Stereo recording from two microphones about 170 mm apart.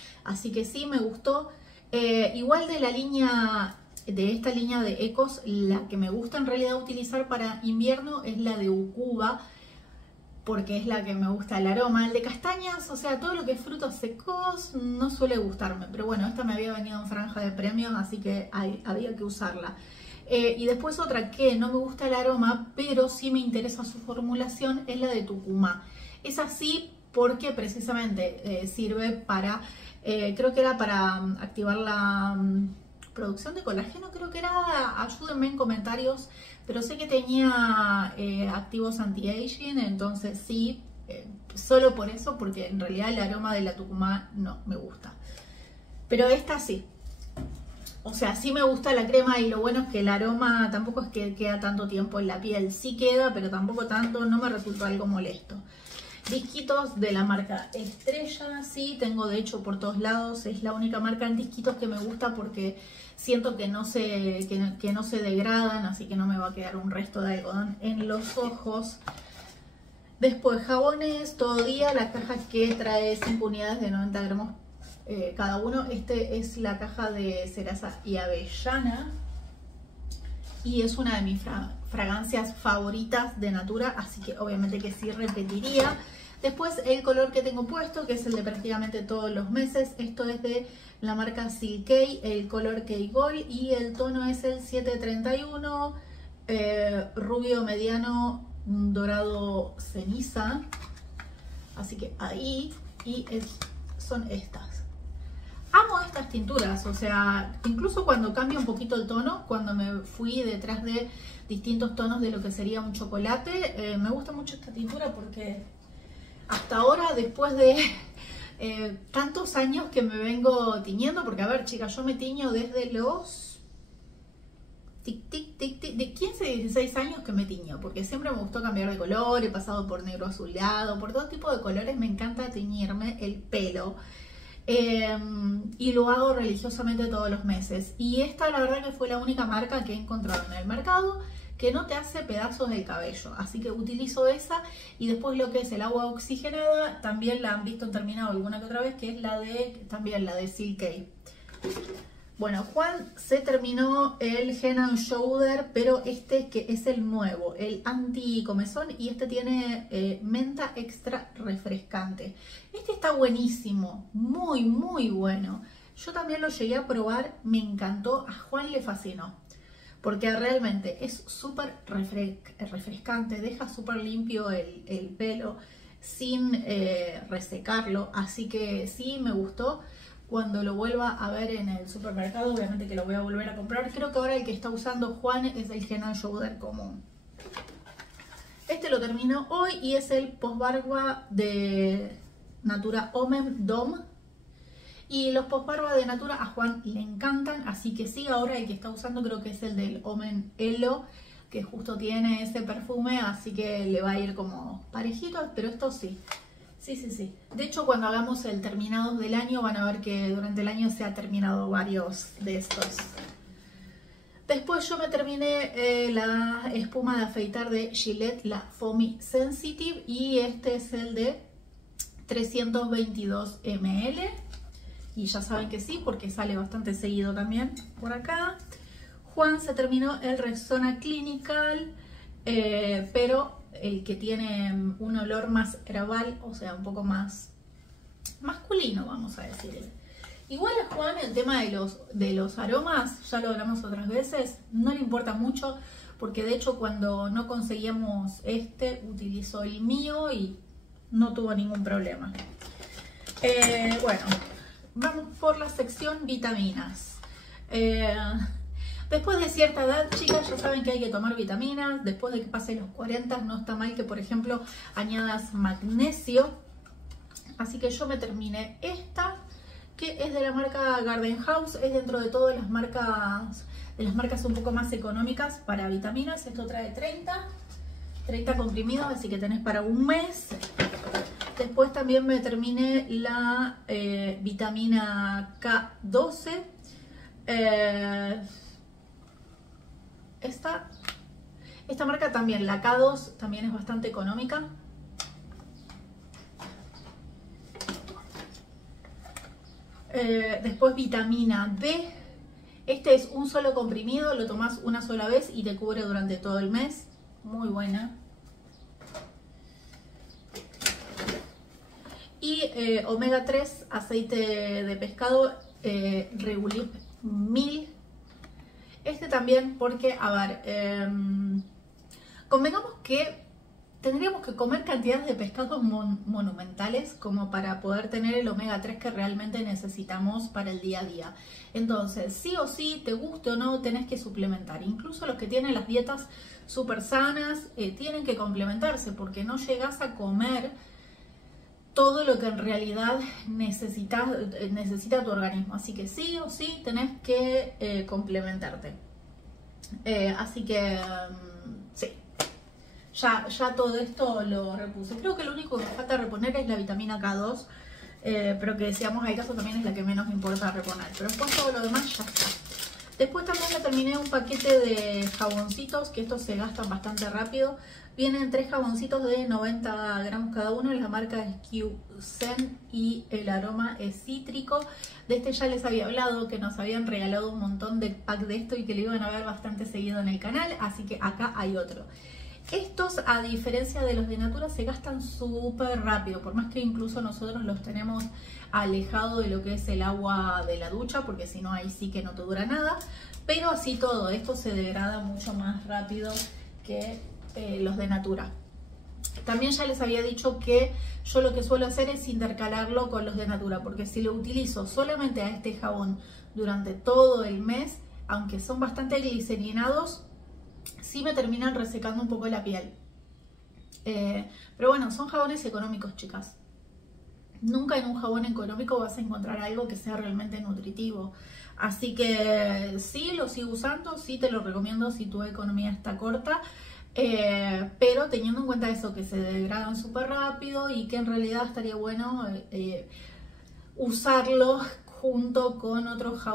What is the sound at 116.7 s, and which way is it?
Speech, 5° left (ahead or behind).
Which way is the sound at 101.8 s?
5° left (ahead or behind).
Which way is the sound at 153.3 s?
Centre (ahead or behind).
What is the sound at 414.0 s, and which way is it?
Speech, 10° left (ahead or behind).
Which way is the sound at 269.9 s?
5° left (ahead or behind).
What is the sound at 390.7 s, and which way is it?
A woman's voice, 10° left (ahead or behind).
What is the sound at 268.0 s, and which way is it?
Speech, 15° left (ahead or behind).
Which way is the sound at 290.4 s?
Centre (ahead or behind).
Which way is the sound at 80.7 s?
5° left (ahead or behind).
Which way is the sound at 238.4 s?
10° left (ahead or behind).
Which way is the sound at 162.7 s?
5° left (ahead or behind).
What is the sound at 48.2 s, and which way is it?
A woman's voice, 5° left (ahead or behind).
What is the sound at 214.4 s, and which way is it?
A woman's voice, centre (ahead or behind).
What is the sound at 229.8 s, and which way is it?
Speech, 5° left (ahead or behind).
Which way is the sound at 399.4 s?
10° left (ahead or behind).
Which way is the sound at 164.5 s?
5° left (ahead or behind).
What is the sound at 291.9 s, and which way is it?
Speech, centre (ahead or behind).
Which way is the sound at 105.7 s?
5° left (ahead or behind).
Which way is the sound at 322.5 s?
5° left (ahead or behind).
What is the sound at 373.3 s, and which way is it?
A woman's voice, 5° left (ahead or behind).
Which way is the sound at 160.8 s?
5° left (ahead or behind).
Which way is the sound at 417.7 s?
10° left (ahead or behind).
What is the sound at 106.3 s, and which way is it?
Speech, 10° left (ahead or behind).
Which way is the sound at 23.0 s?
10° left (ahead or behind).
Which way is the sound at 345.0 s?
10° left (ahead or behind).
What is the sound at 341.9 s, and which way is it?
Speech, 10° left (ahead or behind).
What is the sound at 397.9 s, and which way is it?
Speech, 5° left (ahead or behind).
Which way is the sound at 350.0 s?
5° left (ahead or behind).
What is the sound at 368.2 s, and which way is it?
A woman's voice, 5° left (ahead or behind).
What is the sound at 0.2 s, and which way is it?
A woman's voice, centre (ahead or behind).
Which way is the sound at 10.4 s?
5° left (ahead or behind).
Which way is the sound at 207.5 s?
10° left (ahead or behind).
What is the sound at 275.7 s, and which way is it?
A woman's voice, 10° left (ahead or behind).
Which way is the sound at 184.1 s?
5° left (ahead or behind).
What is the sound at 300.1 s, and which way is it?
A woman's voice, 5° left (ahead or behind).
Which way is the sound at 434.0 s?
10° left (ahead or behind).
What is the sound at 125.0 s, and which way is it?
Speech, 5° left (ahead or behind).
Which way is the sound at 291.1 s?
15° left (ahead or behind).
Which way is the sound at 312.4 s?
5° left (ahead or behind).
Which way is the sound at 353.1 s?
5° left (ahead or behind).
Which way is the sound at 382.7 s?
5° left (ahead or behind).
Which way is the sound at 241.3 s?
5° left (ahead or behind).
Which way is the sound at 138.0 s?
10° left (ahead or behind).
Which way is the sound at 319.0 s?
Centre (ahead or behind).